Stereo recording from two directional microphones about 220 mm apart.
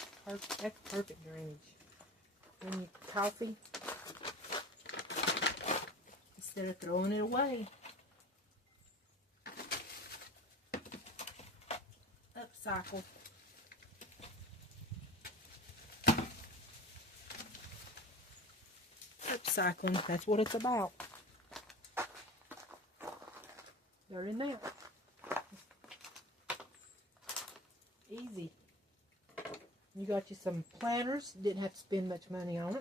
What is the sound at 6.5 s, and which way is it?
Speech, 50° left (ahead or behind).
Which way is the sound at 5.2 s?
55° left (ahead or behind).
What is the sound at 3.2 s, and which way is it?
Speech, 5° right (ahead or behind).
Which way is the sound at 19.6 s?
45° left (ahead or behind).